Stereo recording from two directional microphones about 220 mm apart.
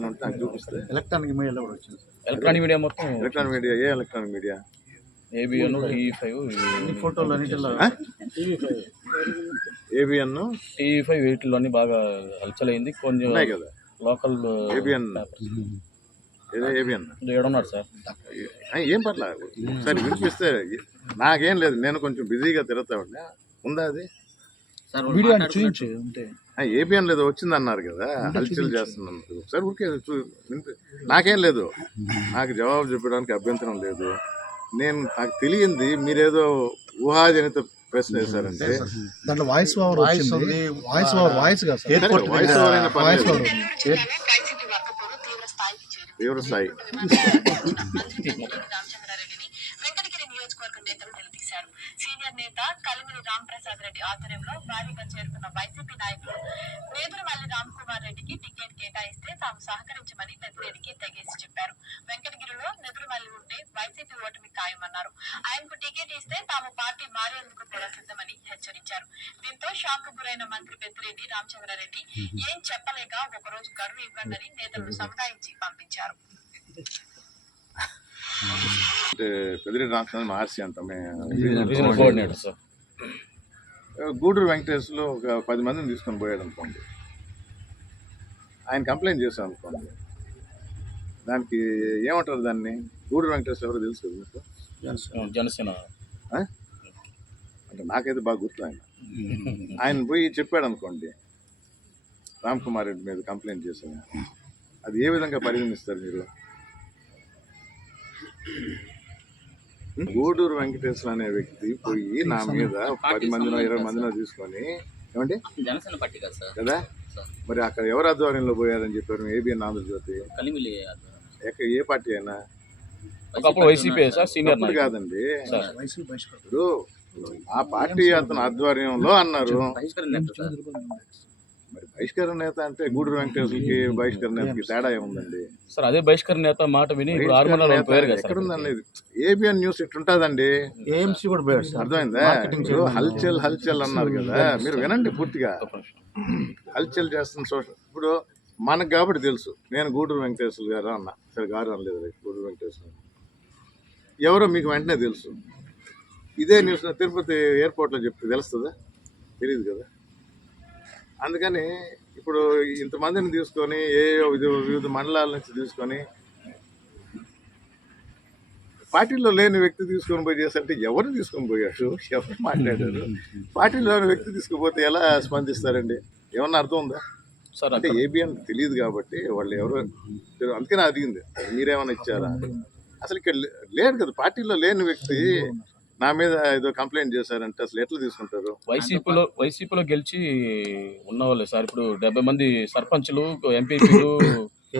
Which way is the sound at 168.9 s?
5° left (ahead or behind).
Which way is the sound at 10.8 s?
50° left (ahead or behind).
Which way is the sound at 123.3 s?
50° left (ahead or behind).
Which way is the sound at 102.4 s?
5° left (ahead or behind).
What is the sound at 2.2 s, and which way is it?
A man's voice, 50° left (ahead or behind).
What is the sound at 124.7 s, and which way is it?
A man's voice, 5° left (ahead or behind).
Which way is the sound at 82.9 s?
50° left (ahead or behind).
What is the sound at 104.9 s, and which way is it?
Speech, 5° left (ahead or behind).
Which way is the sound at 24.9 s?
55° left (ahead or behind).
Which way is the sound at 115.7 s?
50° left (ahead or behind).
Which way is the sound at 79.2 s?
Centre (ahead or behind).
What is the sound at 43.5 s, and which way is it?
Speech, 45° left (ahead or behind).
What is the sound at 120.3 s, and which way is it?
A man's voice, 55° left (ahead or behind).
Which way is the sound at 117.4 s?
5° left (ahead or behind).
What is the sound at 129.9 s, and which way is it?
A man's voice, 50° left (ahead or behind).